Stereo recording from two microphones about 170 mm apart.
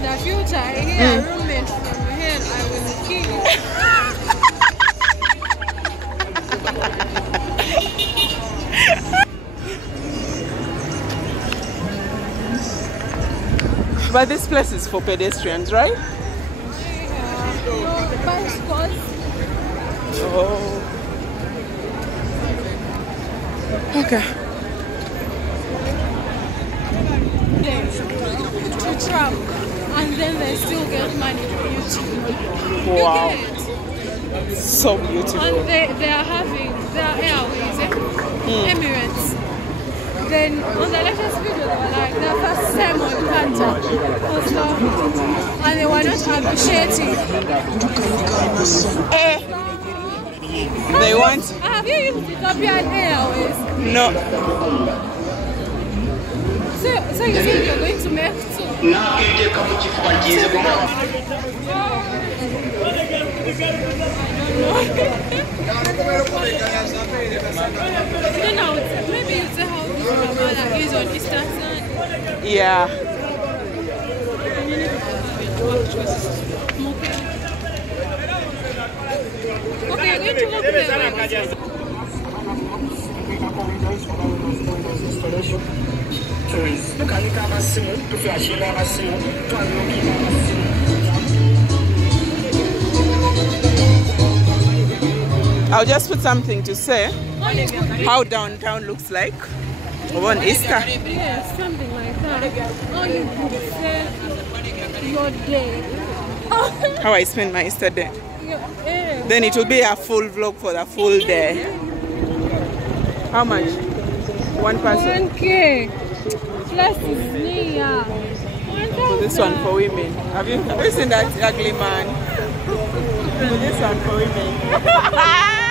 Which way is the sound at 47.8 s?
35° right (ahead or behind).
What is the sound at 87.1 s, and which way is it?
Speech, 15° right (ahead or behind).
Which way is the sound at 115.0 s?
70° left (ahead or behind).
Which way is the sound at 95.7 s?
25° left (ahead or behind).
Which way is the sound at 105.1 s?
35° right (ahead or behind).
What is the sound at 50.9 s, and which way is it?
Speech, 65° left (ahead or behind).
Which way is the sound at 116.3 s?
65° left (ahead or behind).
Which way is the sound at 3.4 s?
35° left (ahead or behind).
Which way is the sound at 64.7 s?
40° left (ahead or behind).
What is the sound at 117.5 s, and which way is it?
Speech, 50° left (ahead or behind).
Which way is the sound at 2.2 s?
70° left (ahead or behind).